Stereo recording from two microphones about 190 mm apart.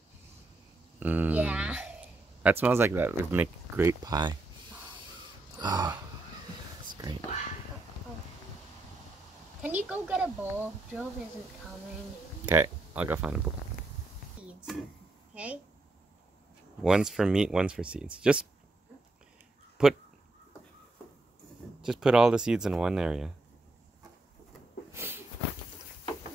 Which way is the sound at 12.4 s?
15° right (ahead or behind).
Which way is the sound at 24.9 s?
10° right (ahead or behind).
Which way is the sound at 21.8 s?
5° right (ahead or behind).